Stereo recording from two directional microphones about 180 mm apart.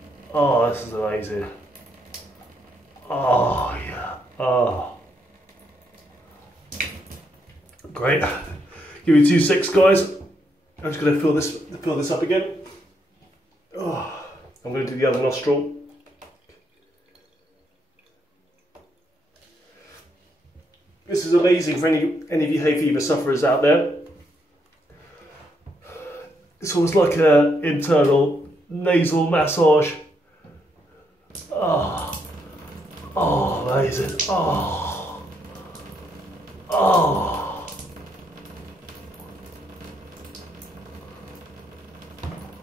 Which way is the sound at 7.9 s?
10° left (ahead or behind).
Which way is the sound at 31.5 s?
15° left (ahead or behind).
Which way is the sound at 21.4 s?
20° left (ahead or behind).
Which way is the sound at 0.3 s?
10° left (ahead or behind).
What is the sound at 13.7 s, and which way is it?
Gasp, 15° left (ahead or behind).